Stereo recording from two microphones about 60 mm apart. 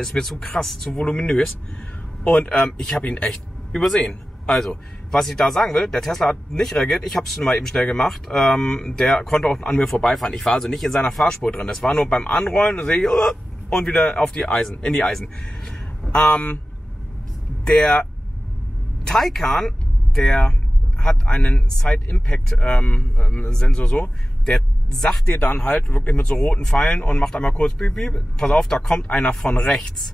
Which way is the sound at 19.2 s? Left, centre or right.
Centre.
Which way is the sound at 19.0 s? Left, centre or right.
Centre.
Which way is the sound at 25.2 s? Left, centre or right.
Centre.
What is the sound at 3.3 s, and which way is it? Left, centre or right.
Speech, centre.